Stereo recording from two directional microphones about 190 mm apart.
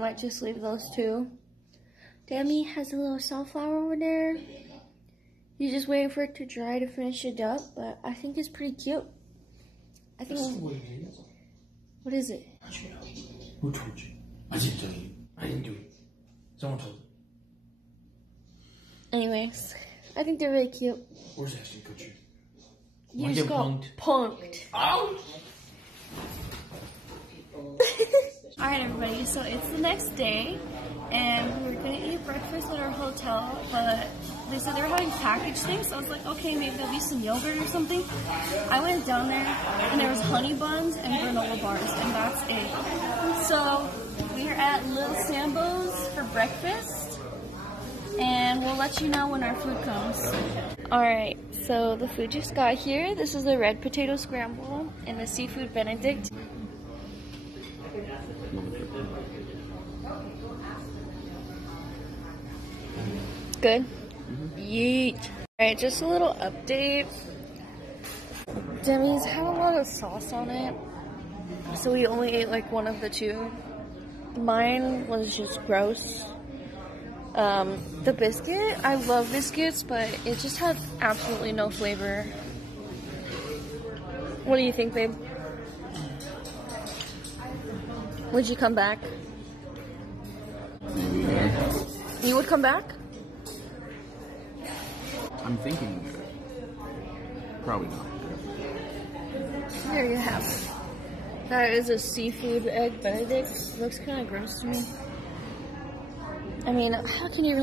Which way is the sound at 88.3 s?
20° right (ahead or behind).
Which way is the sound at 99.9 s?
15° right (ahead or behind).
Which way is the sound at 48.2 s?
Centre (ahead or behind).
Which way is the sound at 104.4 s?
15° right (ahead or behind).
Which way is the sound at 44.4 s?
10° right (ahead or behind).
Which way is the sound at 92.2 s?
20° right (ahead or behind).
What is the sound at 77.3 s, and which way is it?
A woman's voice, 10° right (ahead or behind).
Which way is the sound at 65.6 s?
Centre (ahead or behind).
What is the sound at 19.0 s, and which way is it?
A woman's voice, 25° right (ahead or behind).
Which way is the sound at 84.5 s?
5° right (ahead or behind).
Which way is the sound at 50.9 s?
5° right (ahead or behind).